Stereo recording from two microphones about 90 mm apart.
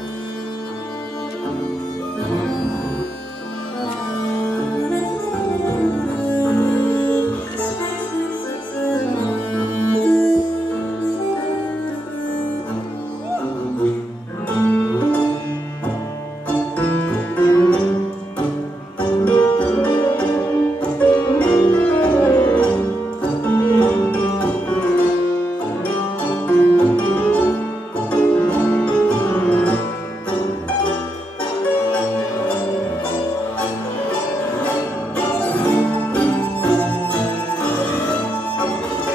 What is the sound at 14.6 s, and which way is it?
Music, 20° left (ahead or behind).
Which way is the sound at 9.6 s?
15° left (ahead or behind).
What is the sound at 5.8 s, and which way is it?
Music, 15° left (ahead or behind).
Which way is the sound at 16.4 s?
15° left (ahead or behind).